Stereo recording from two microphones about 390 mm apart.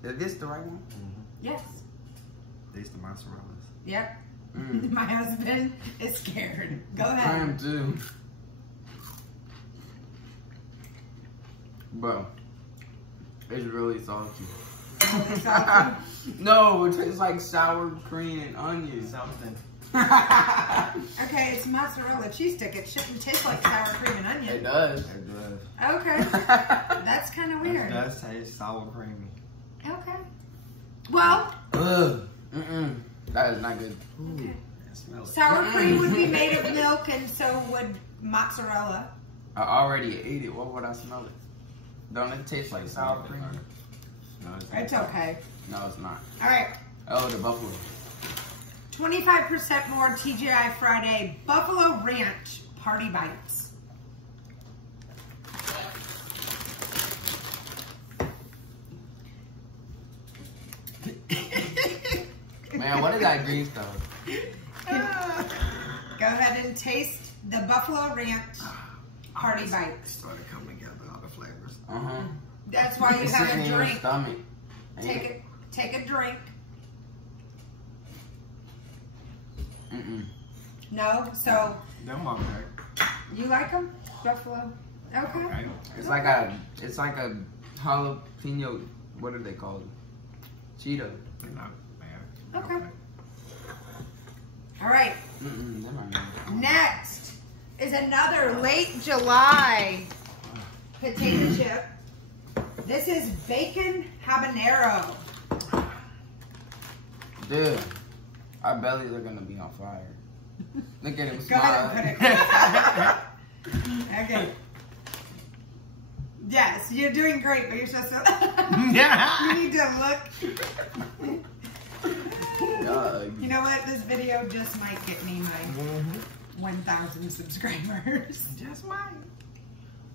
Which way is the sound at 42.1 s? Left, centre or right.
Centre.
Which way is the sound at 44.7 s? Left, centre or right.
Centre.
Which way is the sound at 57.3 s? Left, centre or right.
Centre.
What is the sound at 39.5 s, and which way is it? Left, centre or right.
A man's voice, centre.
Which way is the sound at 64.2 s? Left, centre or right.
Centre.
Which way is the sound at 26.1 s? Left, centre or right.
Centre.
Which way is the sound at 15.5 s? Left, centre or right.
Centre.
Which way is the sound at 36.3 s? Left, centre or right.
Centre.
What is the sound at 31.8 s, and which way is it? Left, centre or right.
A man's voice, centre.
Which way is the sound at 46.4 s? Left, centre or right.
Centre.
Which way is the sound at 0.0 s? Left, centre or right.
Centre.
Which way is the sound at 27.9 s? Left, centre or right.
Centre.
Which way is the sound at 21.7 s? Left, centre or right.
Centre.